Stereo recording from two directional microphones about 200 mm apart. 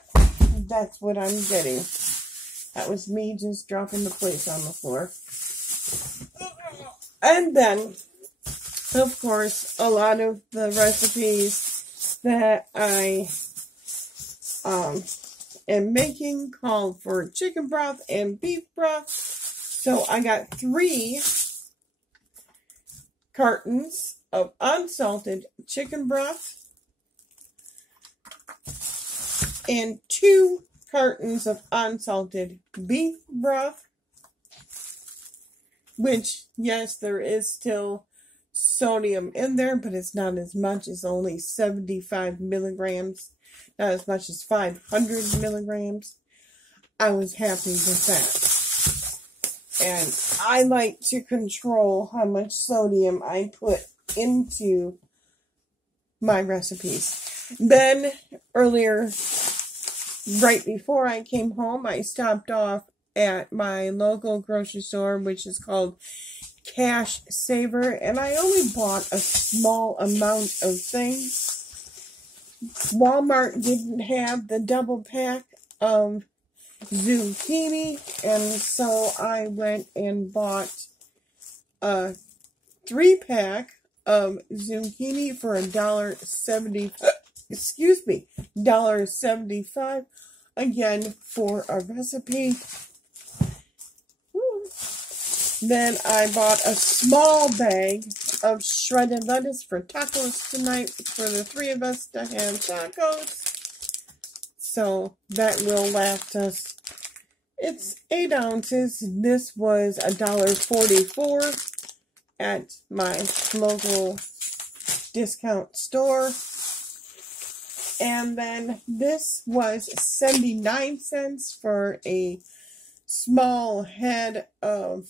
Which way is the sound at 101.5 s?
Centre (ahead or behind).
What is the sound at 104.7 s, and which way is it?
A woman's voice, centre (ahead or behind).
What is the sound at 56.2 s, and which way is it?
Speech, 5° left (ahead or behind).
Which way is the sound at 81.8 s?
5° left (ahead or behind).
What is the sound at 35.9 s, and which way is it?
Speech, 5° left (ahead or behind).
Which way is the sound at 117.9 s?
10° left (ahead or behind).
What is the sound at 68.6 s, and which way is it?
Speech, 30° left (ahead or behind).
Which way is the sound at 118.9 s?
10° left (ahead or behind).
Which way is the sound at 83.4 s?
5° left (ahead or behind).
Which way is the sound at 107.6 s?
5° left (ahead or behind).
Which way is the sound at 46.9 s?
5° left (ahead or behind).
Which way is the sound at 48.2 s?
10° left (ahead or behind).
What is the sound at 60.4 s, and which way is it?
Speech, centre (ahead or behind).